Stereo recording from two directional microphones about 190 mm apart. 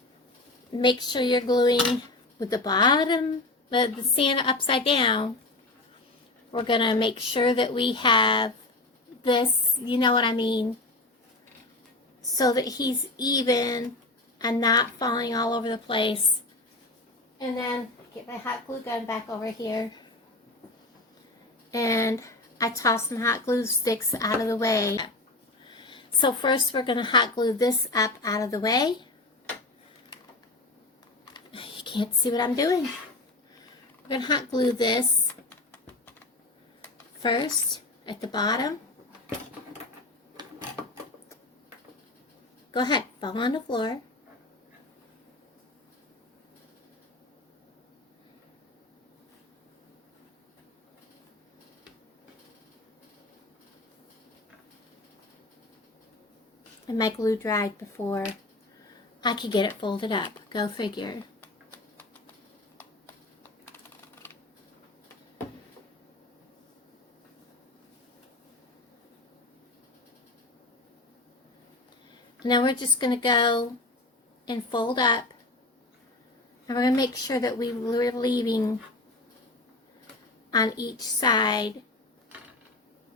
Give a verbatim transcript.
make sure you're gluing with the bottom of the Santa upside down. We're going to make sure that we have this, you know what I mean, so that he's even and not falling all over the place. And then get my hot glue gun back over here. And I toss some hot glue sticks out of the way. So first we're going to hot glue this up out of the way. You can't see what I'm doing. We're going to hot glue this first at the bottom. Go ahead, fall on the floor. And my glue dried before I could get it folded up. Go figure. Now we're just going to go and fold up. And we're going to make sure that we're leaving on each side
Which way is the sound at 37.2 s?
25° left (ahead or behind).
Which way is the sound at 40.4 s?
20° right (ahead or behind).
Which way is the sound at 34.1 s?
20° left (ahead or behind).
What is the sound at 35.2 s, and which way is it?
Typing, 10° left (ahead or behind).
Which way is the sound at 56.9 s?
20° left (ahead or behind).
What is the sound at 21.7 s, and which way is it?
A woman's voice, 15° left (ahead or behind).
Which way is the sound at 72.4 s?
25° left (ahead or behind).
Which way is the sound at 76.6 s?
20° left (ahead or behind).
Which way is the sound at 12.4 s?
20° left (ahead or behind).